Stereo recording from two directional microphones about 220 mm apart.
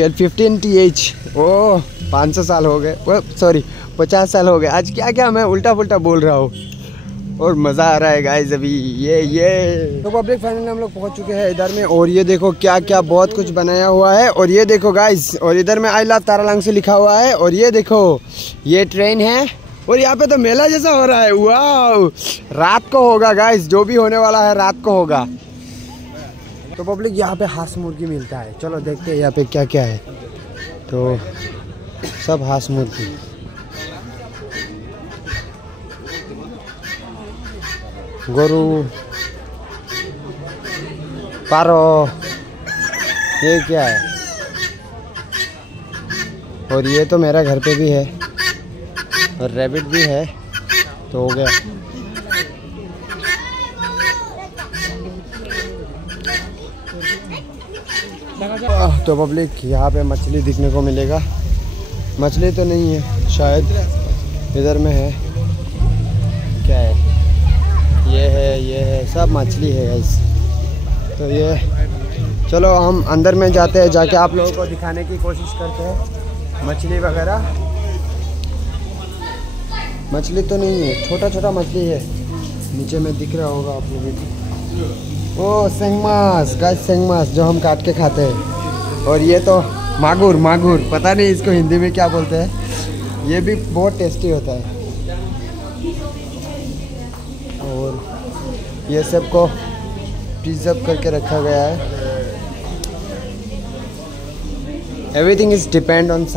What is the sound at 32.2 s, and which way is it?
Speech, 20° left (ahead or behind).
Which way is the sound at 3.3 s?
15° left (ahead or behind).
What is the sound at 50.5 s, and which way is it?
Fowl, 40° left (ahead or behind).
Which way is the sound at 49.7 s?
40° left (ahead or behind).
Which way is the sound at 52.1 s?
55° right (ahead or behind).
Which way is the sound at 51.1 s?
15° left (ahead or behind).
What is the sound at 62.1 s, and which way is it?
Speech, 20° left (ahead or behind).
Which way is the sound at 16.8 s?
25° left (ahead or behind).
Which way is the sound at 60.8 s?
Centre (ahead or behind).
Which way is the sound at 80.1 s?
15° left (ahead or behind).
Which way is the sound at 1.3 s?
35° left (ahead or behind).